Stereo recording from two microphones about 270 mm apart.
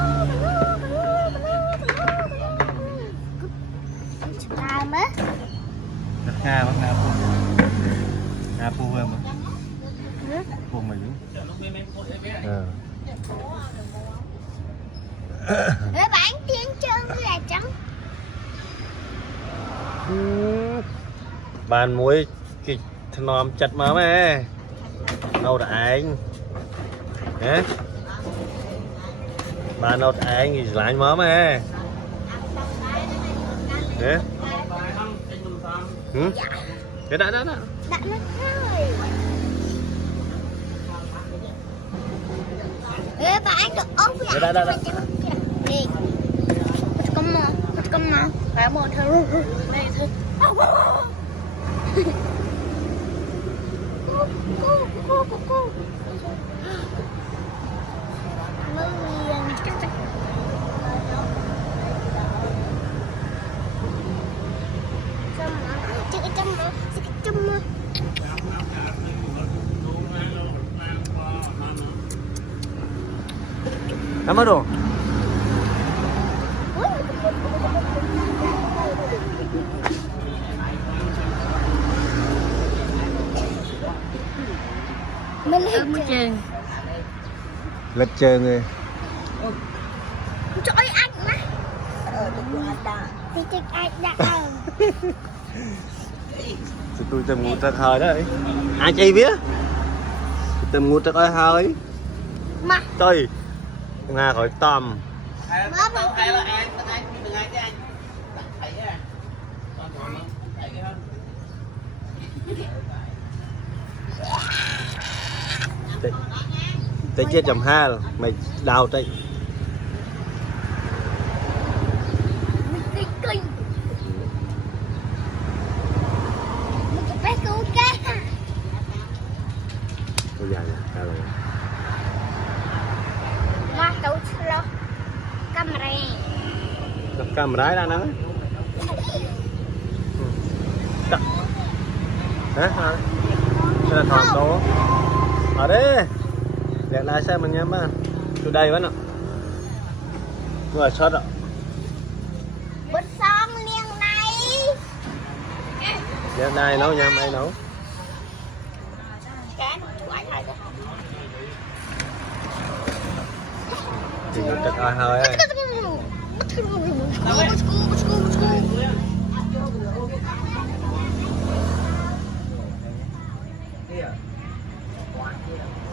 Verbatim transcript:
งาบ้างงาปูงาปูเพิ่มมั้งปูมาอยู่เออเฮ้ยbạn tiên trơn là trắng bàn muối kịch nòm chặt má mẹ đâu đã anh hả bàn đâu đã anh thì lái má mẹ hả ừ? Cái đã đã đã đã nó thôi ê bà anh được ốp vậy đã đã đã đi come on come on phải một thằng đây thôi Apa dong? Mình lật chân. Lật chân rồi. Trời anh má. Ờ, tôi ăn đã. Thì chắc anh đã ăn. Tôi tầm ngủ trật hơi đấy. Ai chơi biết? Tầm ngủ trật hơi. Mà. Trời. Nga khỏi tôm. Tới chết chầm ha mày đào tay. Ôi dạ dạ rồi. Tao lo camera. Camera ra nắng. Hả? Hả? Đây là thằng đó. Ở đây. Để lái xe mình nhắm á. Từ đây vẫn ạ. Người sót ạ. Bớt xong liền này. Để đây nấu nha, mày nấu. Cá nó quậy thôi. Thì nó chặt ai hơi ấy.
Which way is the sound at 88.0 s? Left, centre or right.
Centre.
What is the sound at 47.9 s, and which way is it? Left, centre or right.
Speech, left.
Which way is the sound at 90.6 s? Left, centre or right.
Left.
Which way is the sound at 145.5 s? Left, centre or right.
Centre.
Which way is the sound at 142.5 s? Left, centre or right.
Centre.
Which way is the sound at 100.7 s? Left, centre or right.
Centre.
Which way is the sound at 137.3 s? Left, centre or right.
Centre.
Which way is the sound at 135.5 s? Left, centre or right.
Centre.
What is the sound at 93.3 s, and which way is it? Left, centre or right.
Speech, centre.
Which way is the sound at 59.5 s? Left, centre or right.
Left.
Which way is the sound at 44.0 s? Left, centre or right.
Centre.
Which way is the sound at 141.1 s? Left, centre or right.
Centre.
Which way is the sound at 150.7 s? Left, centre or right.
Centre.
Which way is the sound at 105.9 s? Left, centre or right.
Left.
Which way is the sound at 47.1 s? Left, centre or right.
Left.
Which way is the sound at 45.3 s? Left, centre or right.
Left.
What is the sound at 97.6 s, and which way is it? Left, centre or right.
Speech, centre.